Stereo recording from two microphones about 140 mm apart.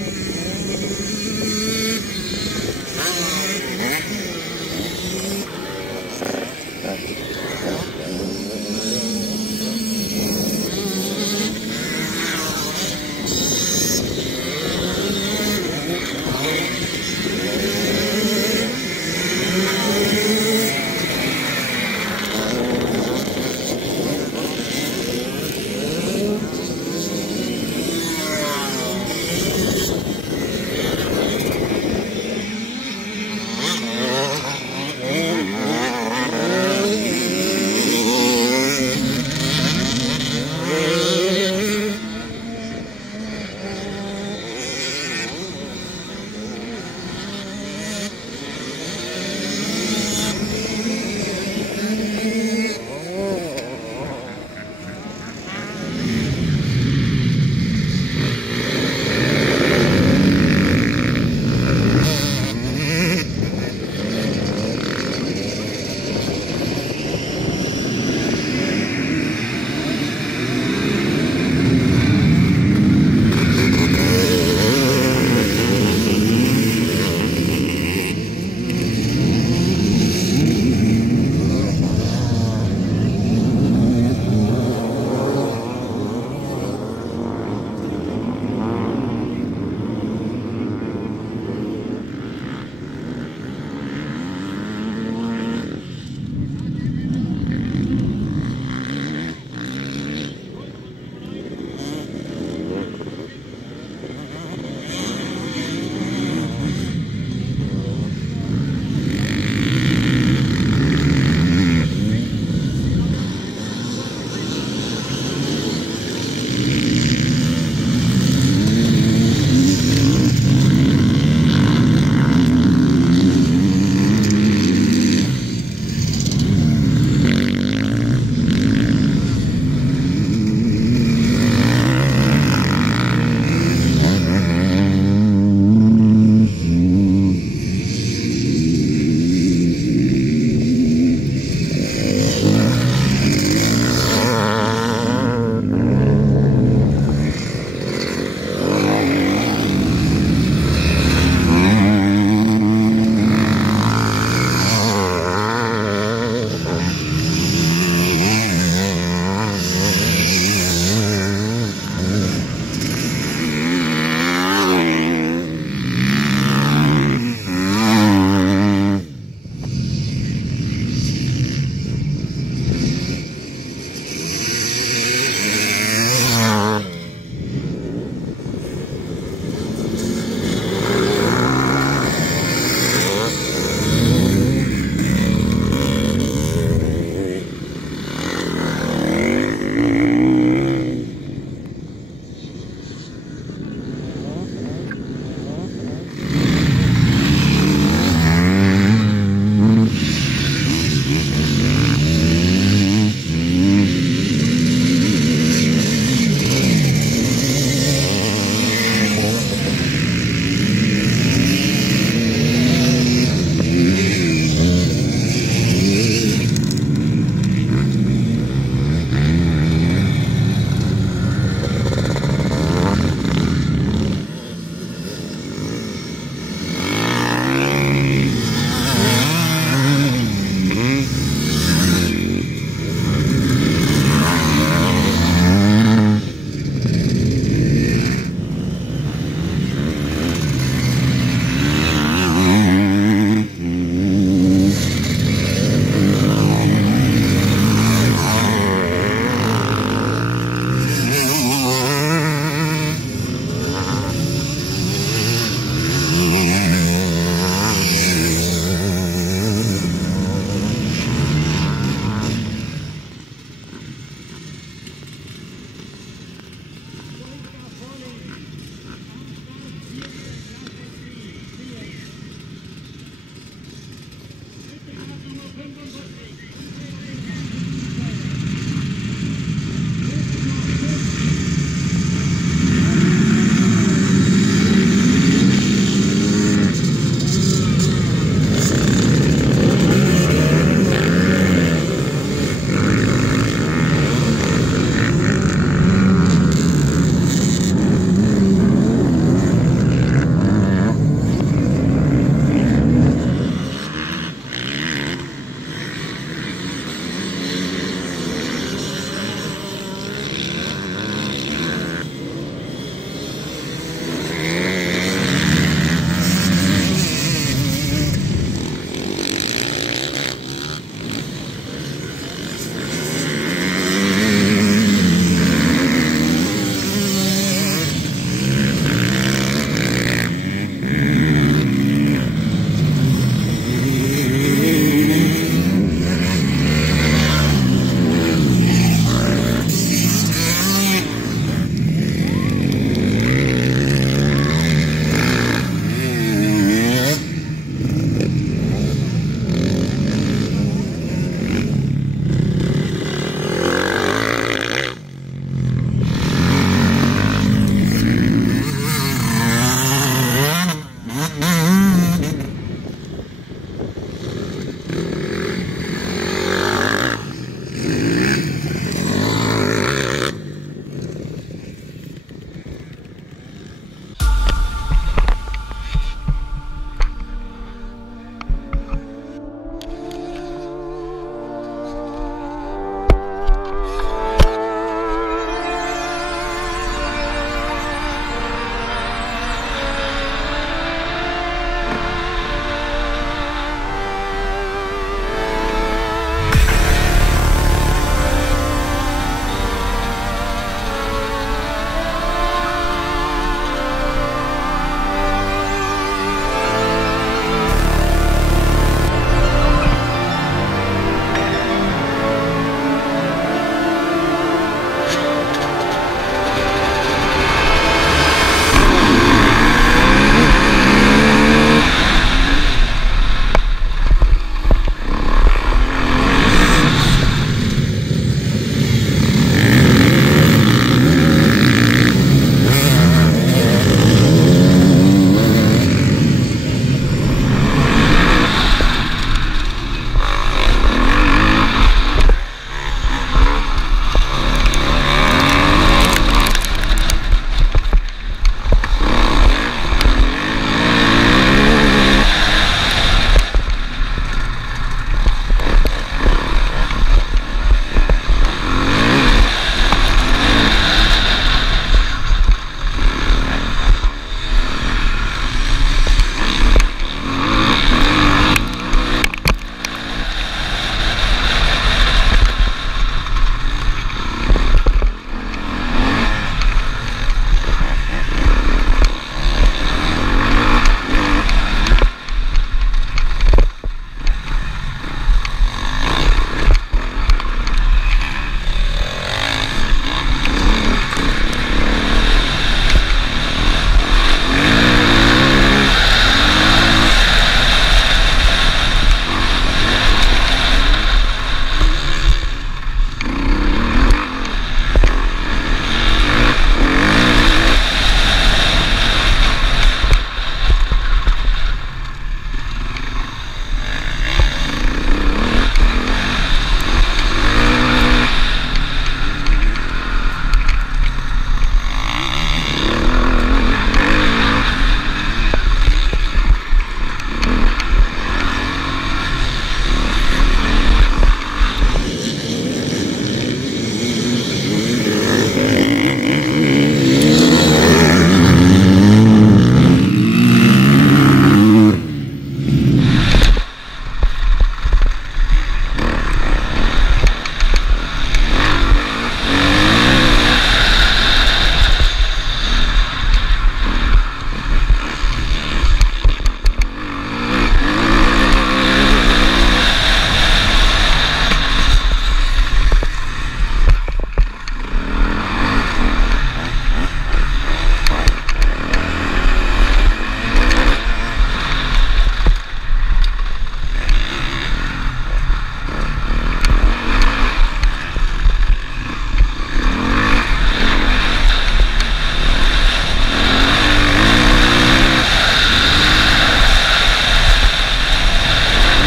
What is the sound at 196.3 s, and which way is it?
Vehicle, 5° right (ahead or behind).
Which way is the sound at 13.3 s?
35° left (ahead or behind).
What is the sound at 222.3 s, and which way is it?
Vehicle, 5° right (ahead or behind).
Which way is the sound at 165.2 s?
30° right (ahead or behind).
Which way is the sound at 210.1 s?
20° left (ahead or behind).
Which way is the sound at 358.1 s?
90° right.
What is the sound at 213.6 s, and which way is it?
Vehicle, 90° left.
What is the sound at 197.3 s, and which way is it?
Vehicle, 50° left (ahead or behind).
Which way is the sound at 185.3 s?
35° left (ahead or behind).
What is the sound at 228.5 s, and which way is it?
Vehicle, 5° left (ahead or behind).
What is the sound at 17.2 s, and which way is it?
Vehicle, 25° left (ahead or behind).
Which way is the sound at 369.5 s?
15° left (ahead or behind).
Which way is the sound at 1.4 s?
15° left (ahead or behind).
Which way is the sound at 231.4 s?
5° left (ahead or behind).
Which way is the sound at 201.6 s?
20° left (ahead or behind).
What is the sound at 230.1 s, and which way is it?
Vehicle, 55° right (ahead or behind).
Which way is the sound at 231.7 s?
15° right (ahead or behind).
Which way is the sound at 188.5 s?
15° right (ahead or behind).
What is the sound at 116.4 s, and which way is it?
Vehicle, 60° left (ahead or behind).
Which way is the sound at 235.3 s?
25° left (ahead or behind).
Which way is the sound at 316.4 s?
Centre (ahead or behind).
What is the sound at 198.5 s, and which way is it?
Vehicle, centre (ahead or behind).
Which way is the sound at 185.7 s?
15° left (ahead or behind).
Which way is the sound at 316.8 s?
20° left (ahead or behind).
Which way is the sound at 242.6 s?
70° right (ahead or behind).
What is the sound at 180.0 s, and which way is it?
Vehicle, centre (ahead or behind).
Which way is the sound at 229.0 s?
10° left (ahead or behind).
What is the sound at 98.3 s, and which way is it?
Vehicle, 40° right (ahead or behind).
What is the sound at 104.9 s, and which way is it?
Vehicle, 50° right (ahead or behind).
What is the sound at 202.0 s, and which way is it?
Vehicle, 40° left (ahead or behind).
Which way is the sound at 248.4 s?
70° right (ahead or behind).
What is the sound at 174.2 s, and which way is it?
Vehicle, 90° left.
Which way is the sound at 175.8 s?
90° left.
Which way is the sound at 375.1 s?
Centre (ahead or behind).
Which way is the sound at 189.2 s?
50° right (ahead or behind).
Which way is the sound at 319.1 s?
50° left (ahead or behind).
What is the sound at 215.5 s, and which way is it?
Vehicle, 90° left.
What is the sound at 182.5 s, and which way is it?
Vehicle, 80° left.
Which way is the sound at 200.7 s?
55° left (ahead or behind).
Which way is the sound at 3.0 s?
25° right (ahead or behind).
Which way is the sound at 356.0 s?
Centre (ahead or behind).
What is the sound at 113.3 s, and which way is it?
Vehicle, 30° right (ahead or behind).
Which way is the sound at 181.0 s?
15° left (ahead or behind).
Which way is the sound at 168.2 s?
10° right (ahead or behind).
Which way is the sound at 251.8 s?
20° left (ahead or behind).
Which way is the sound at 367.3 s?
85° left.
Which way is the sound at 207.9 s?
60° left (ahead or behind).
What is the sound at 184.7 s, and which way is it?
Vehicle, 80° left.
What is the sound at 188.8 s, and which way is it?
Vehicle, 40° right (ahead or behind).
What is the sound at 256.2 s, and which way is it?
Music, 80° left.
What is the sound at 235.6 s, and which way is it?
Vehicle, 5° left (ahead or behind).